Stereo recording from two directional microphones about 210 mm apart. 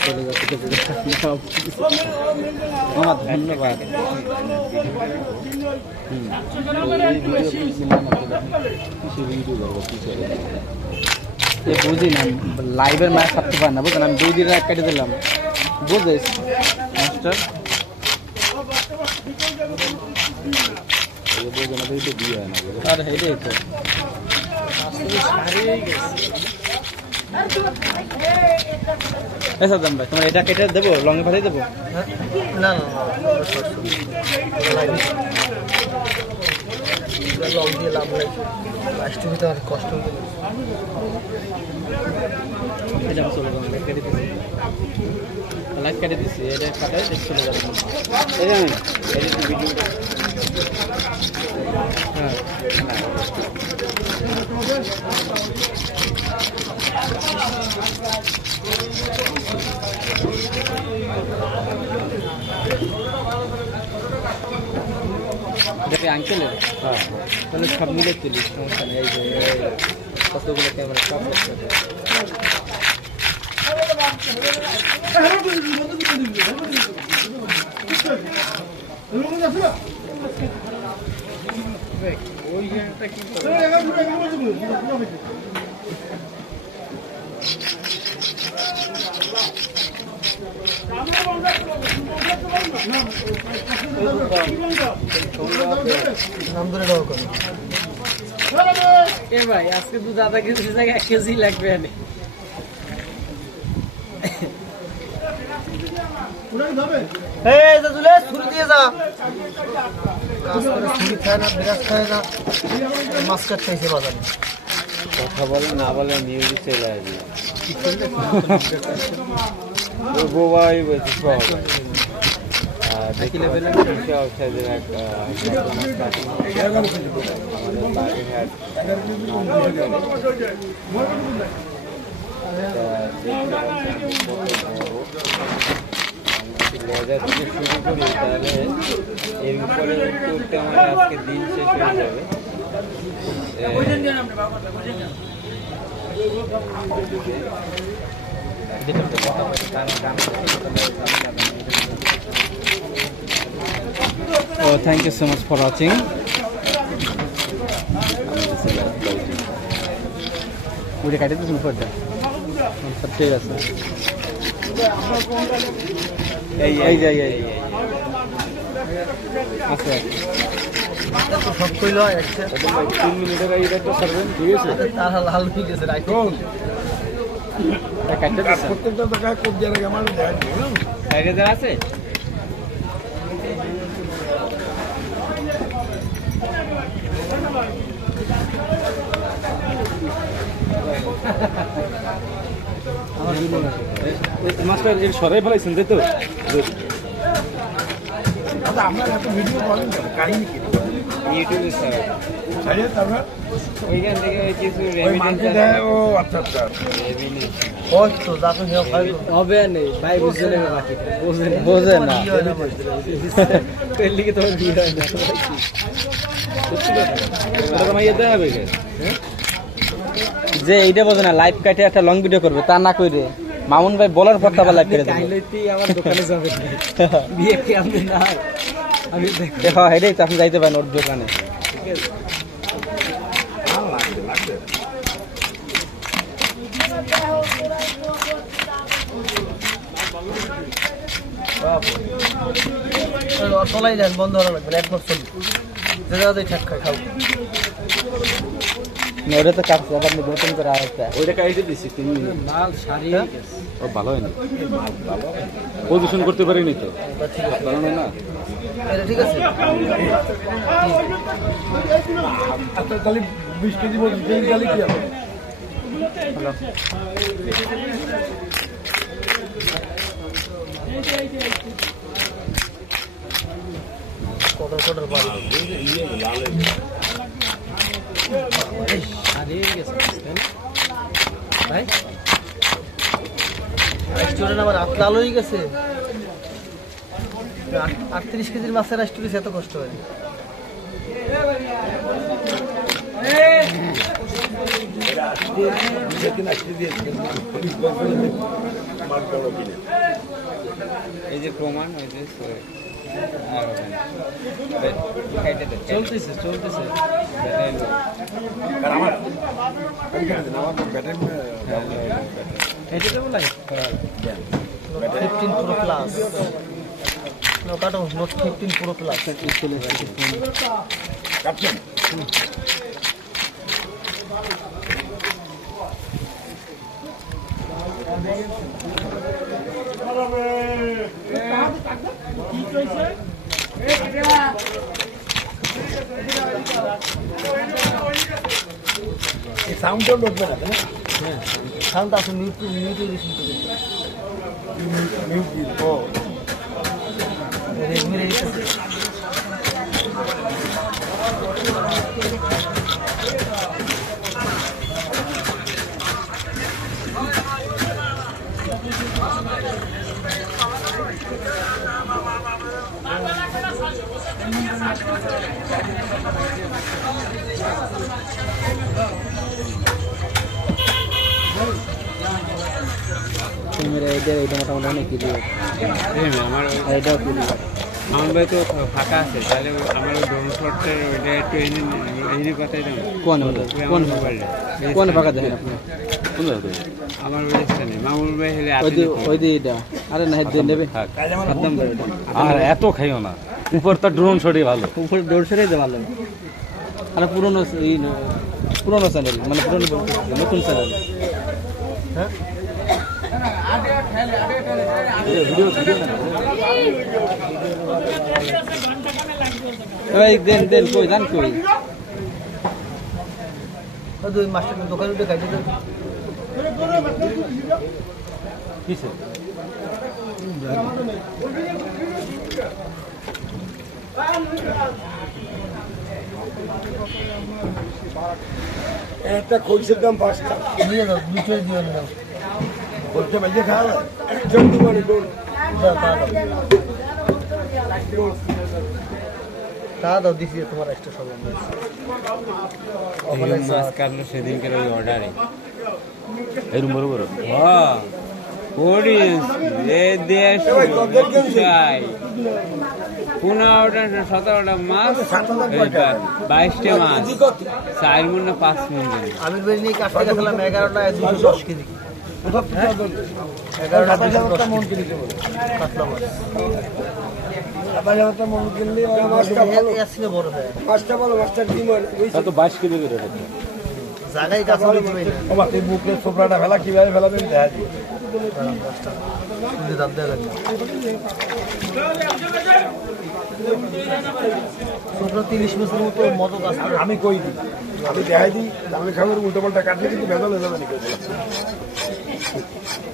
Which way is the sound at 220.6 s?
25° left (ahead or behind).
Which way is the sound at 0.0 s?
5° right (ahead or behind).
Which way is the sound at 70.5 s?
5° right (ahead or behind).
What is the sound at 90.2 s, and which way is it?
A man's voice, 10° right (ahead or behind).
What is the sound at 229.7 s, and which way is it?
Speech, 15° left (ahead or behind).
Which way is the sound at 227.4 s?
50° left (ahead or behind).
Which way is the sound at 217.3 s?
20° right (ahead or behind).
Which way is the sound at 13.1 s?
Centre (ahead or behind).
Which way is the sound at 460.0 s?
5° right (ahead or behind).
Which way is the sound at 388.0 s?
45° left (ahead or behind).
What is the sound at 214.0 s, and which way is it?
Speech, 45° left (ahead or behind).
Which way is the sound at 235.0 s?
Centre (ahead or behind).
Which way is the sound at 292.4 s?
5° right (ahead or behind).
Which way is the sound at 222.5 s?
20° left (ahead or behind).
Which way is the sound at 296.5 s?
Centre (ahead or behind).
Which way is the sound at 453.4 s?
50° left (ahead or behind).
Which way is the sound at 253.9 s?
20° right (ahead or behind).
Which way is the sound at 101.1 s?
55° left (ahead or behind).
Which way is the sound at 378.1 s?
55° left (ahead or behind).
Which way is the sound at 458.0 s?
55° left (ahead or behind).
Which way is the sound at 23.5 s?
10° right (ahead or behind).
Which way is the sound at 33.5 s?
Centre (ahead or behind).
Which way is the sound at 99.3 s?
55° left (ahead or behind).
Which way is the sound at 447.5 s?
55° left (ahead or behind).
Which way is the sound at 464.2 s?
25° left (ahead or behind).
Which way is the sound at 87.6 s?
10° right (ahead or behind).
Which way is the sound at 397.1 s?
25° left (ahead or behind).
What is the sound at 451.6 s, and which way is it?
A man's voice, 55° left (ahead or behind).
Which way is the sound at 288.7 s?
5° right (ahead or behind).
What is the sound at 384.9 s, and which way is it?
Speech, 25° left (ahead or behind).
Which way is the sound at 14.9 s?
Centre (ahead or behind).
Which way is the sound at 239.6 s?
Centre (ahead or behind).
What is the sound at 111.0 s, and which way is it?
Speech, 10° right (ahead or behind).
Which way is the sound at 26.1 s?
10° right (ahead or behind).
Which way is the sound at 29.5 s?
25° left (ahead or behind).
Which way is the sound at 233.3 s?
Centre (ahead or behind).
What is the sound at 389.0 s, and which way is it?
Speech, 25° left (ahead or behind).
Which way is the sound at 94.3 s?
10° right (ahead or behind).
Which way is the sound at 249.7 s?
Centre (ahead or behind).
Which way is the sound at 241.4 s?
5° right (ahead or behind).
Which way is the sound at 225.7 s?
40° left (ahead or behind).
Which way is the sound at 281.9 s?
5° right (ahead or behind).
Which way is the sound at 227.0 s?
25° left (ahead or behind).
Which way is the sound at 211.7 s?
20° left (ahead or behind).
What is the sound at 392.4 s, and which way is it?
Speech, centre (ahead or behind).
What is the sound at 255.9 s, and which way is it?
A man's voice, 20° right (ahead or behind).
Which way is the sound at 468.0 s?
30° left (ahead or behind).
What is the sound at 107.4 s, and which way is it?
A man's voice, 10° right (ahead or behind).